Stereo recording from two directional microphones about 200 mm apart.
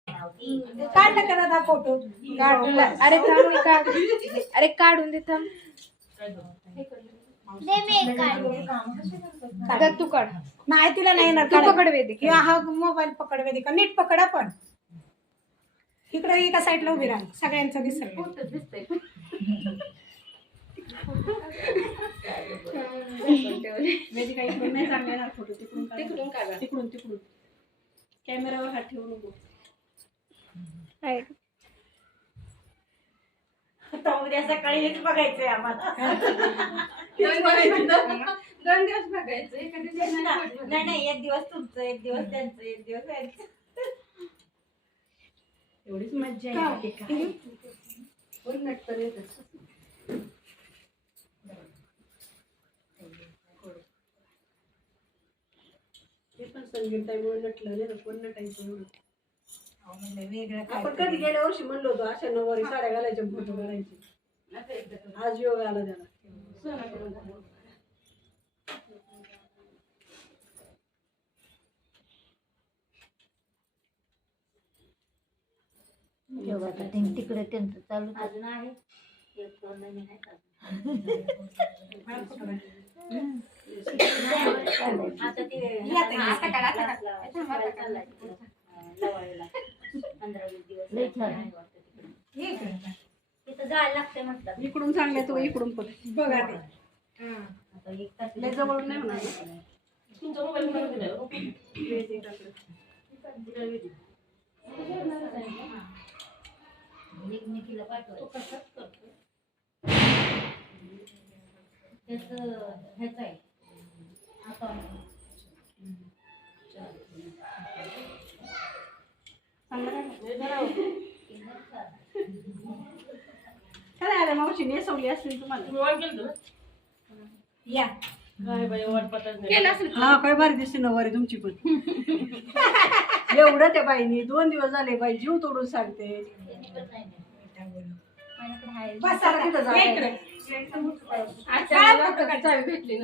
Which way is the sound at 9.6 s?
20° right (ahead or behind).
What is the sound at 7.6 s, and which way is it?
A child's voice, 35° right (ahead or behind).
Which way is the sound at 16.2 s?
10° left (ahead or behind).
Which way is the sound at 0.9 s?
5° right (ahead or behind).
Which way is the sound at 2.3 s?
20° right (ahead or behind).